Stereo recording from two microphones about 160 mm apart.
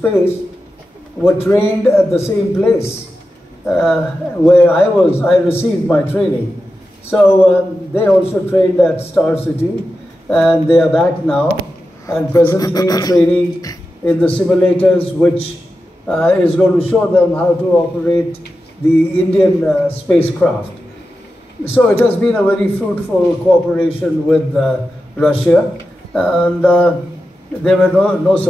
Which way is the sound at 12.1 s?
20° left (ahead or behind).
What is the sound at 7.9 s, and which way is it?
A man's voice, 15° left (ahead or behind).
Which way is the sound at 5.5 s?
10° left (ahead or behind).